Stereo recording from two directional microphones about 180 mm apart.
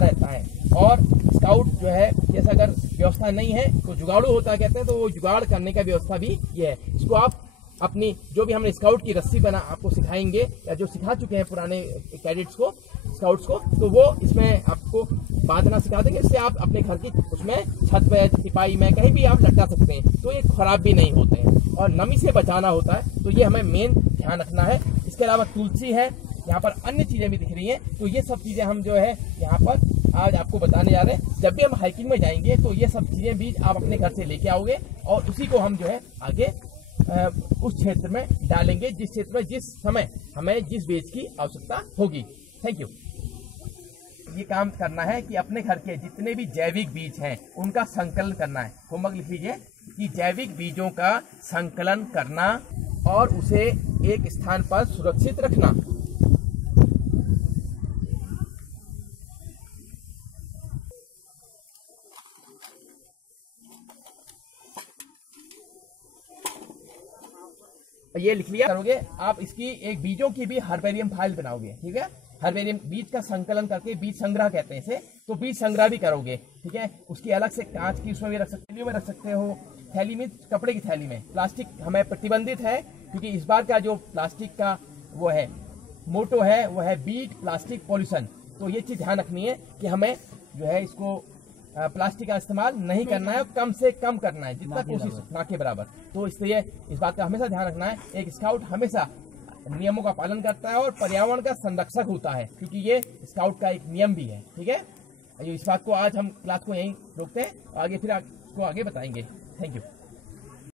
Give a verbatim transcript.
रहता है। और स्काउट जो है जैसे अगर व्यवस्था नहीं है तो जुगाड़ू होता कहते हैं, तो वो जुगाड़ करने का व्यवस्था भी ये है। इसको आप अपनी जो भी हमने स्काउट की रस्सी बना आपको सिखाएंगे या जो सिखा चुके हैं पुराने कैडेट्स को, स्काउट्स को, तो वो इसमें आपको बांधना सिखा देंगे। इससे आप अपने घर की उसमें छत पे, तिपाई में कहीं भी आप लटका सकते हैं, तो ये खराब भी नहीं होते हैं। और नमी से बचाना होता है, तो ये हमें मेन ध्यान रखना है। इसके अलावा तुलसी है, यहाँ पर अन्य चीजें भी दिख रही हैं, तो ये सब चीजें हम जो है यहाँ पर आज आपको बताने जा रहे हैं। जब भी हम हाइकिंग में जाएंगे तो ये सब चीजें भी आप अपने घर से लेके आओगे और उसी को हम जो है आगे उस क्षेत्र में डालेंगे जिस क्षेत्र में जिस समय हमें जिस बेज की आवश्यकता होगी। Thank you. ये काम करना है कि अपने घर के जितने भी जैविक बीज हैं उनका संकलन करना है। होमवर्क लिख लीजिए कि जैविक बीजों का संकलन करना और उसे एक स्थान पर सुरक्षित रखना। ये लिख लिया करोगे आप, इसकी एक बीजों की भी हर्बेरियम फाइल बनाओगे, ठीक है। हर्बेरियम बीज का संकलन करके बीज संग्रह कहते हैं इसे, तो बीज संग्रह भी करोगे, ठीक है। उसकी अलग से कांच की उसमें भी रख सकते हो, में रख सकते हो, थैली में, कपड़े की थैली में। प्लास्टिक हमें प्रतिबंधित है क्योंकि इस बार का जो प्लास्टिक का वो है मोटो है वो है बीट प्लास्टिक पॉल्यूशन। तो ये चीज ध्यान रखनी है कि हमें जो है इसको प्लास्टिक का इस्तेमाल नहीं करना है, कम से कम करना है जितना कोशिश, ना के बराबर। तो इसलिए इस बात का हमेशा ध्यान रखना है। एक स्काउट हमेशा नियमों का पालन करता है और पर्यावरण का संरक्षक होता है, क्योंकि ये स्काउट का एक नियम भी है, ठीक है। इस बात को आज हम क्लास को यहीं रोकते हैं, आगे फिर आपको आगे बताएंगे। Thank you.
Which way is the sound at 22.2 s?
35° right (ahead or behind).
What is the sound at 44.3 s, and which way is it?
Speech, 10° right (ahead or behind).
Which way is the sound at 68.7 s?
20° right (ahead or behind).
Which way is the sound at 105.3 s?
45° right (ahead or behind).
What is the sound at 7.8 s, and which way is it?
Speech, 30° right (ahead or behind).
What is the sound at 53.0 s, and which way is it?
Speech, 20° right (ahead or behind).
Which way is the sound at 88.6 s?
25° right (ahead or behind).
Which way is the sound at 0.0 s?
30° right (ahead or behind).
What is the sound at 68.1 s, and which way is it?
Speech, 55° right (ahead or behind).